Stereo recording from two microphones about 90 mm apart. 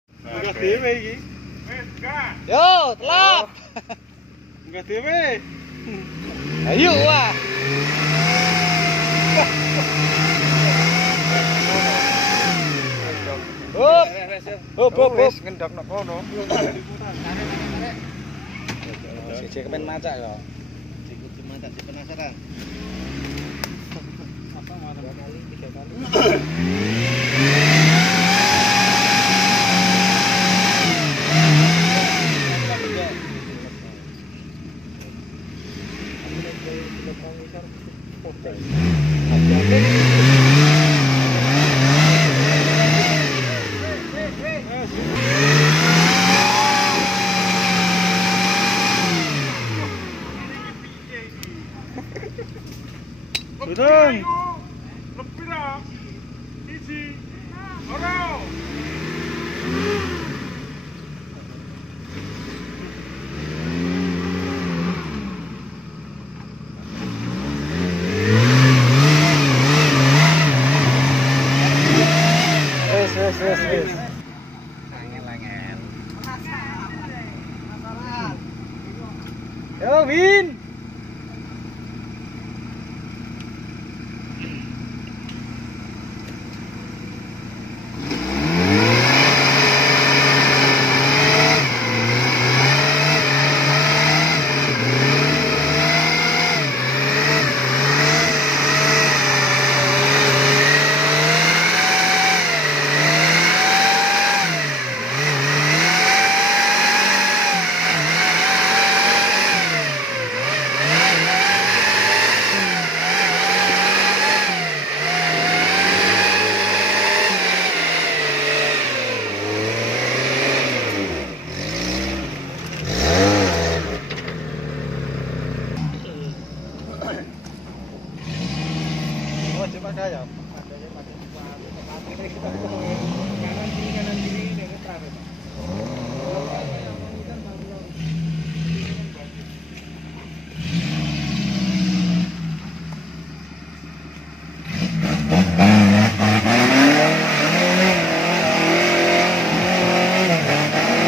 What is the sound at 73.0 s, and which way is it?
Vehicle, 25° right (ahead or behind).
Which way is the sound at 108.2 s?
10° right (ahead or behind).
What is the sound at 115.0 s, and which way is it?
Vehicle, 15° right (ahead or behind).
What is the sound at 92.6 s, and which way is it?
Vehicle, 15° left (ahead or behind).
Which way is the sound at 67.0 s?
5° right (ahead or behind).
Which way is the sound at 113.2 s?
15° right (ahead or behind).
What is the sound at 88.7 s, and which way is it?
Vehicle, 20° left (ahead or behind).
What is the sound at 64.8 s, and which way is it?
Vehicle, 10° right (ahead or behind).